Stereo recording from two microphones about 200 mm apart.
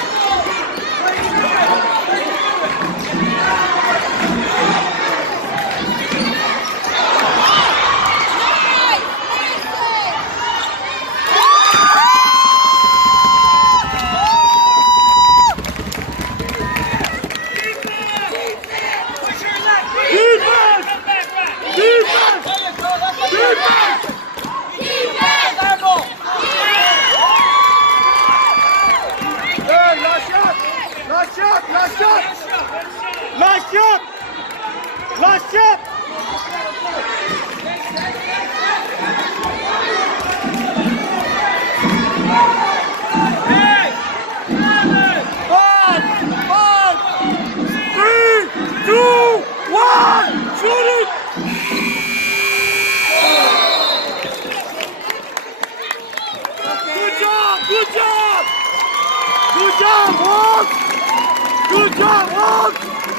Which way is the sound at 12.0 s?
20° left (ahead or behind).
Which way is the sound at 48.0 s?
15° right (ahead or behind).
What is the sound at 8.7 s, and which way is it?
Run, 30° right (ahead or behind).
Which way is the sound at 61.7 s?
25° right (ahead or behind).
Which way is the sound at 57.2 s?
30° right (ahead or behind).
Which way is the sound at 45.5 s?
30° right (ahead or behind).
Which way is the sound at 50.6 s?
30° right (ahead or behind).